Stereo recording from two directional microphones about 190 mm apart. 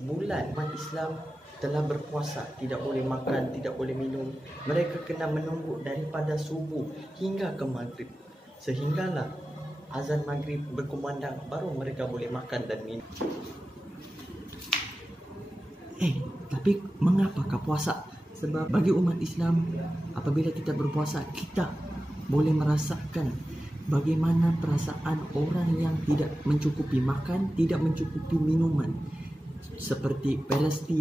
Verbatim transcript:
bulan umat Islam telah berpuasa, tidak boleh makan, tidak boleh minum. Mereka kena menunggu daripada subuh hingga ke maghrib. Sehinggalah azan maghrib berkumandang, baru mereka boleh makan dan minum. Eh, tapi mengapakah puasa? Sebab bagi umat Islam, apabila kita berpuasa, kita boleh merasakan bagaimana perasaan orang yang tidak mencukupi makan, tidak mencukupi minuman. Seperti Palestin.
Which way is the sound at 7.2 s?
Centre (ahead or behind).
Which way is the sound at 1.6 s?
5° right (ahead or behind).